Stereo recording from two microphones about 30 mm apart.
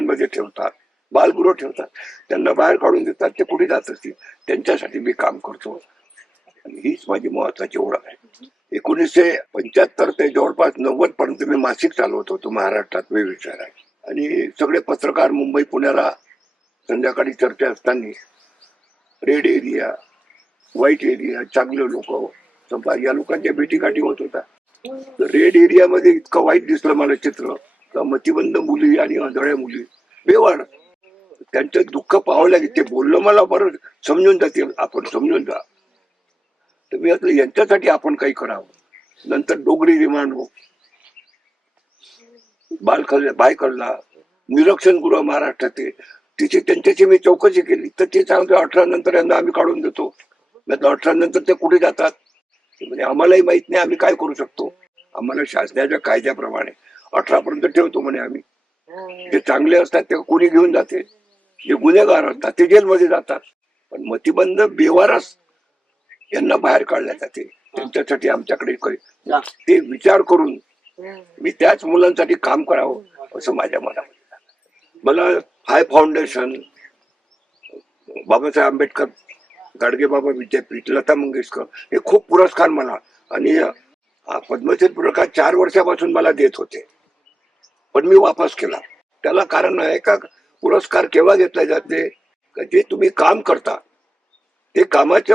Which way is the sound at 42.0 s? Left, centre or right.
Centre.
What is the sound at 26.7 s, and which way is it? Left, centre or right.
A man's voice, centre.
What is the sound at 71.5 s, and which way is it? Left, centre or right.
A man's voice, centre.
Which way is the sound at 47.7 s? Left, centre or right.
Centre.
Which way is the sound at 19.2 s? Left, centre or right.
Centre.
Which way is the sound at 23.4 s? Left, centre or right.
Centre.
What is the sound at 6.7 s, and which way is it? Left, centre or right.
Speech, centre.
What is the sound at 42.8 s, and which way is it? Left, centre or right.
A man's voice, centre.